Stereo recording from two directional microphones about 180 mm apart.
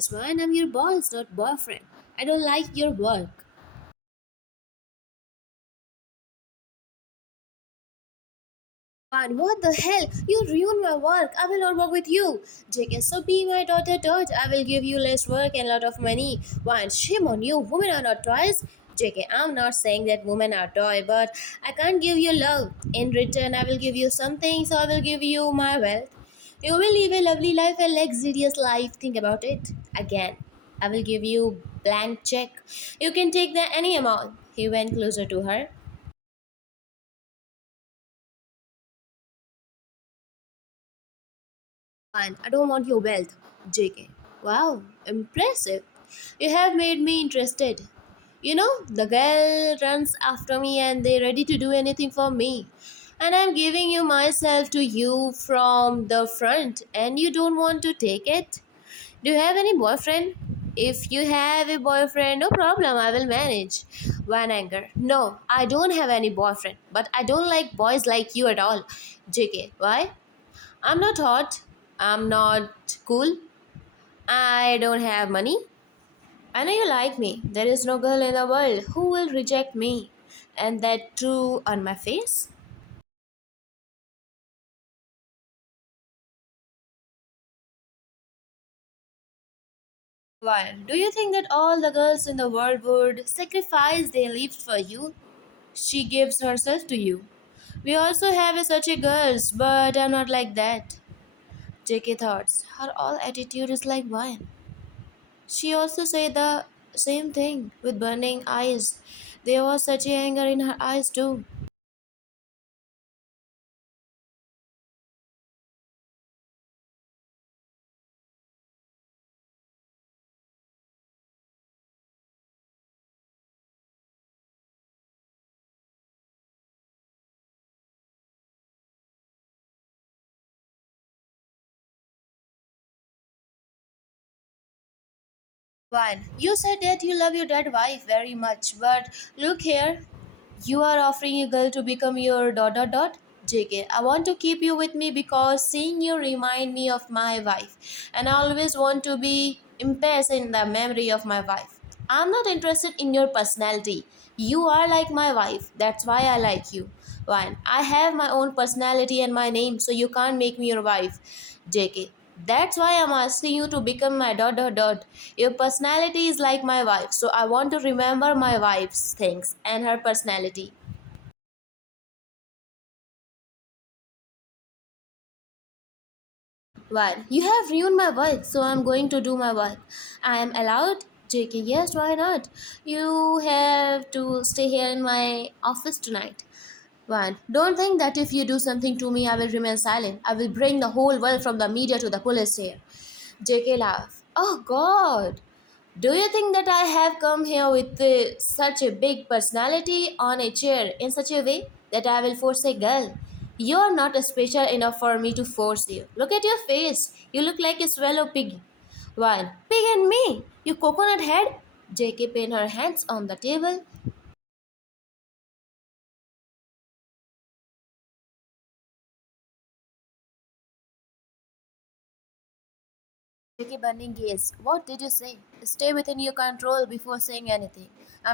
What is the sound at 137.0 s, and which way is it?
Speech, 35° left (ahead or behind).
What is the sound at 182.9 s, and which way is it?
A woman's voice, 30° left (ahead or behind).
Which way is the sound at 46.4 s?
40° left (ahead or behind).